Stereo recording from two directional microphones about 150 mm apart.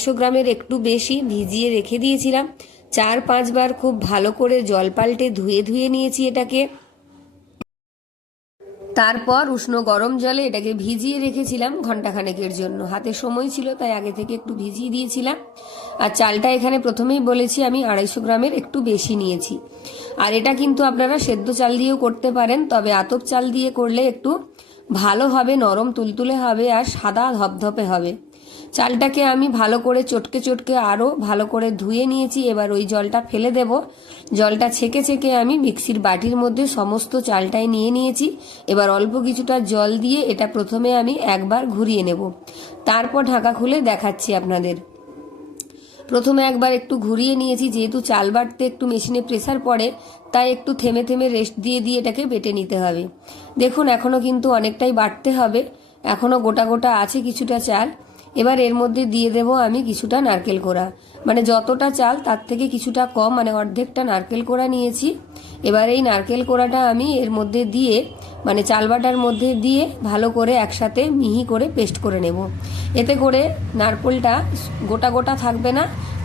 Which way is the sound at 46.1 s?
35° left (ahead or behind).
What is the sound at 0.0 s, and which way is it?
Speech, 40° left (ahead or behind).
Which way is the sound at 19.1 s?
40° left (ahead or behind).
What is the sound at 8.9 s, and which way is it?
A woman's voice, 35° left (ahead or behind).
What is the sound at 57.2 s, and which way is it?
A woman's voice, 35° left (ahead or behind).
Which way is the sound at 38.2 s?
35° left (ahead or behind).